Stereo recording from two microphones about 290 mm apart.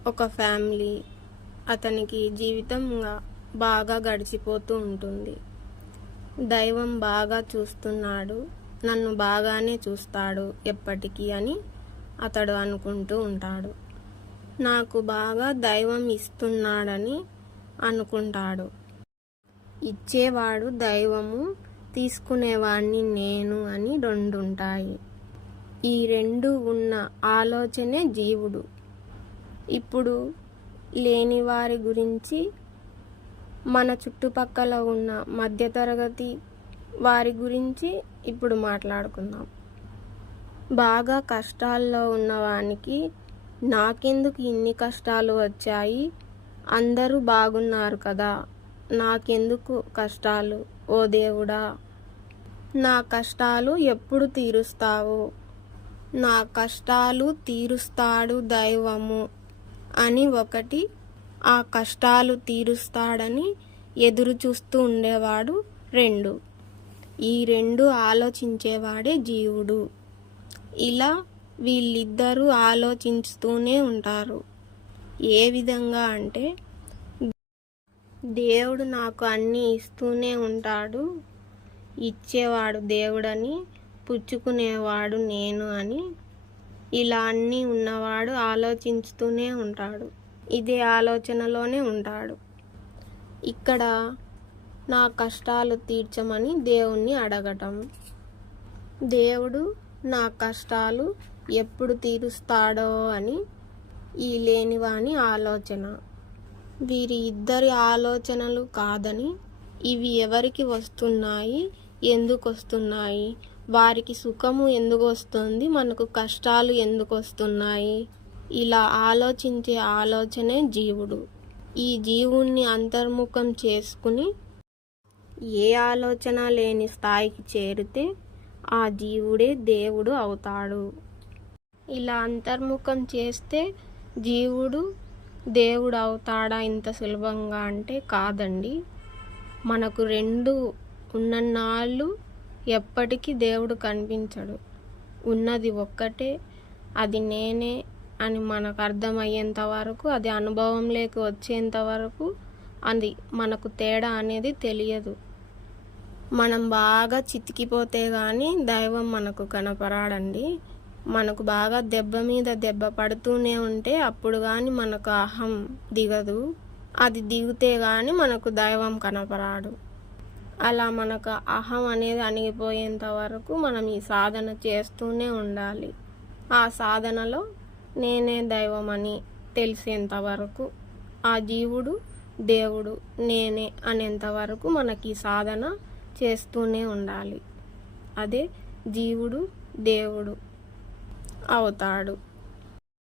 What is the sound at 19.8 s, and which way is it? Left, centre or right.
Speech, centre.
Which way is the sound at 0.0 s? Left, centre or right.
Centre.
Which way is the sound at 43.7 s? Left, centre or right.
Centre.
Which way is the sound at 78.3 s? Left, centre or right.
Centre.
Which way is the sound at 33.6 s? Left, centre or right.
Centre.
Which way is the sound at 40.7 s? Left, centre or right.
Centre.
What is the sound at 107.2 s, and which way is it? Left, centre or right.
Speech, centre.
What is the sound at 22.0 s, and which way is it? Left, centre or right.
Speech, centre.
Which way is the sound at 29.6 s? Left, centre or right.
Centre.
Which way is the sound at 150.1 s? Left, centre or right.
Centre.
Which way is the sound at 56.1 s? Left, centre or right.
Centre.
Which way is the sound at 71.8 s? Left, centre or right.
Centre.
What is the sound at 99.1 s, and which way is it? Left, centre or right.
Speech, centre.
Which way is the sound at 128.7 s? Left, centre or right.
Centre.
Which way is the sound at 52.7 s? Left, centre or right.
Centre.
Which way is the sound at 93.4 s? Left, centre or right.
Centre.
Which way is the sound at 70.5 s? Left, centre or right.
Centre.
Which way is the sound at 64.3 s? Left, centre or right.
Centre.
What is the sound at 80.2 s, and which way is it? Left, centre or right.
Speech, centre.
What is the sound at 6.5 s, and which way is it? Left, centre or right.
Speech, centre.